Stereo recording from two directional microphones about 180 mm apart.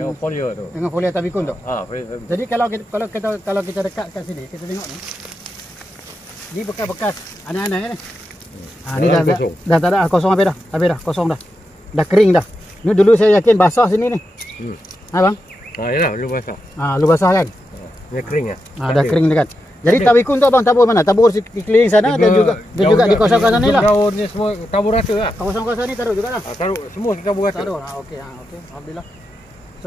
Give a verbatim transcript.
Tengok folio tu. Tengok folio atas bikun tu. Ah, jadi kalau kita, kalau kita kalau kita dekat kat sini, kita tengok ni. Ni bekas-bekas anak-anak ni. Hmm. Ah, ni dah, dah, dah tak ada kosong habis dah. Habis dah, kosong dah. Dah kering dah. Ni dulu saya yakin basah sini ni. Hmm. Ha bang? Ha yalah, dulu basah. Ah, dulu basah kan? Ha, dia kering ah. Ah, dah kering dah kan. Jadi tabikun tu abang tabur mana? Tabur di keliling sana dan juga dan juga di kawasan-kawasan ni lah. Daun ni semua tabur rata lah. Kawasan-kawasan ni taruh juga lah. Ha, taruh semua tabur rata. Taruh. Ha, okey, ha, okey. Alhamdulillah.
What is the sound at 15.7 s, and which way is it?
Speech, 55° left (ahead or behind).